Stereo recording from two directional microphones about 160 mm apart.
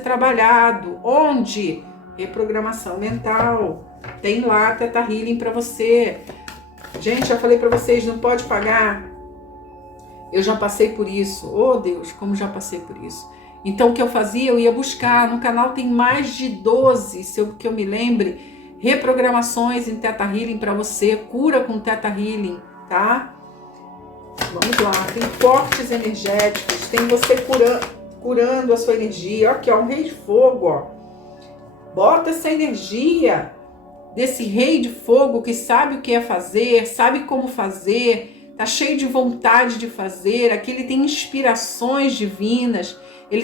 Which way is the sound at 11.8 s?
40° left (ahead or behind).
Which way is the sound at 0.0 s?
40° left (ahead or behind).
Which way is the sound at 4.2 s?
45° left (ahead or behind).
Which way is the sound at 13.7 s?
45° left (ahead or behind).